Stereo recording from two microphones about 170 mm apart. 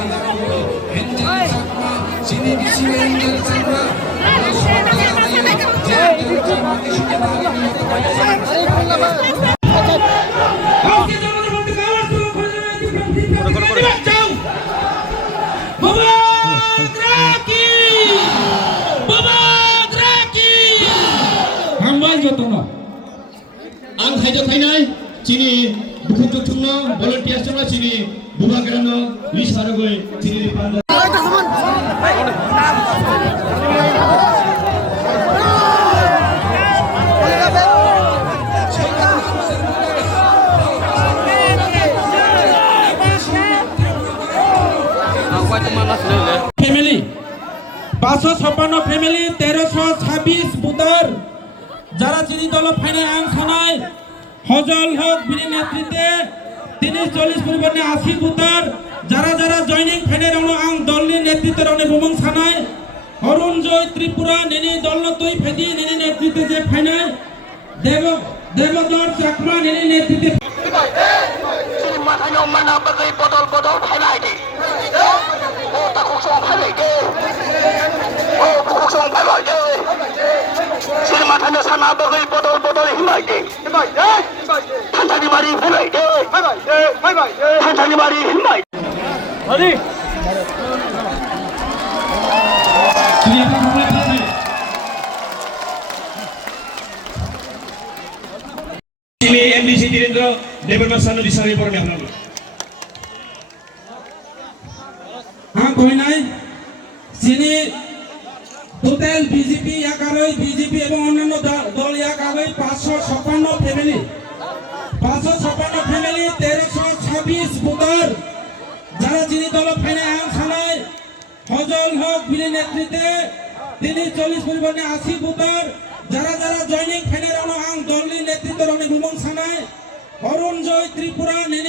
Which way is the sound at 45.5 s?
5° right (ahead or behind).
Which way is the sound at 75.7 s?
35° left (ahead or behind).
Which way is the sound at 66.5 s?
40° left (ahead or behind).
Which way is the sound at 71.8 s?
35° left (ahead or behind).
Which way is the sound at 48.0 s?
15° left (ahead or behind).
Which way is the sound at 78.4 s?
25° left (ahead or behind).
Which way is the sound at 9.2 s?
45° right (ahead or behind).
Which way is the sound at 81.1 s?
20° left (ahead or behind).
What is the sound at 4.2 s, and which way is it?
Music, 50° right (ahead or behind).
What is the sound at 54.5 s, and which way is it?
A man's voice, 50° left (ahead or behind).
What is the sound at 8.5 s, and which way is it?
Speech, 25° right (ahead or behind).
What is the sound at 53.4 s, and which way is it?
Speech, 35° left (ahead or behind).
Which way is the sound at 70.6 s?
35° left (ahead or behind).